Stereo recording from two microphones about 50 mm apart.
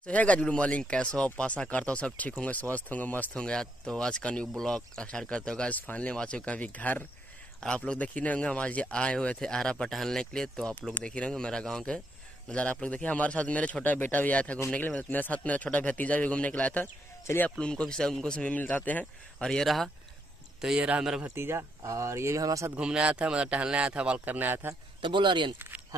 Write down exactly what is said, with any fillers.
तो है good morning, कैसे हो? आशा करता हूँ सब ठीक होंगे, स्वस्थ होंगे, मस्त होंगे। तो आज का न्यू ब्लॉग स्टार्ट करते हो गाइस। फाइनली हम आ चुके हैं अभी घर। और आप लोग देख ही रहे होंगे, हम आज आए हुए थे आरा पर टहलने के लिए। तो आप लोग देख ही रहे होंगे मेरा गाँव के नज़ारा। आप लोग देखिए, हमारे साथ मेरे छोटा बेटा भी आया था घूमने के लिए, मेरे साथ मेरा छोटा भतीजा भी घूमने के लिए आया था। चलिए आप लोग उनको भी उनको से मिल जाते हैं। और ये रहा, तो ये रहा मेरा भतीजा, और ये भी हमारे साथ घूमने आया था, मतलब टहलने आया था, वॉक करने आया था। तो बोलो आर्यन।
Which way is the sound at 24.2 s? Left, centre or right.
Right.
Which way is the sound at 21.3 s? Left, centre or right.
Right.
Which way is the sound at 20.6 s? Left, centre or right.
Centre.